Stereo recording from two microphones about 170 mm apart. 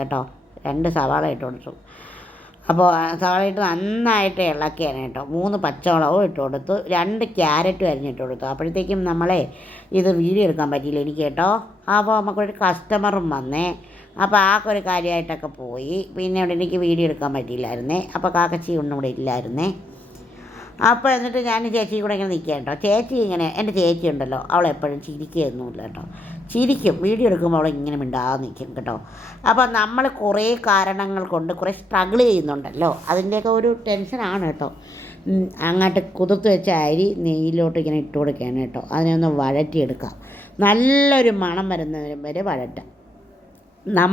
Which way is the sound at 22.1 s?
10° left (ahead or behind).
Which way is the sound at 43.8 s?
10° left (ahead or behind).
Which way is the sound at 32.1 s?
Centre (ahead or behind).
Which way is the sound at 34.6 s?
20° left (ahead or behind).